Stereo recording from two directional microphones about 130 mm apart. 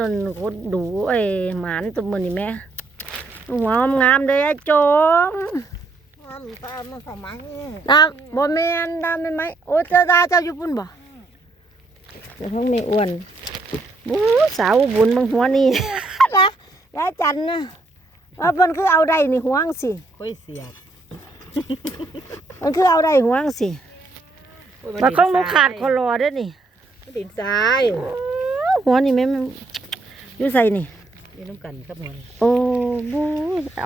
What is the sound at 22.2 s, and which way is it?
Speech, 20° left (ahead or behind).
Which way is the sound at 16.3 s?
35° left (ahead or behind).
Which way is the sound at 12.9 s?
30° left (ahead or behind).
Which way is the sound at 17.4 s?
35° left (ahead or behind).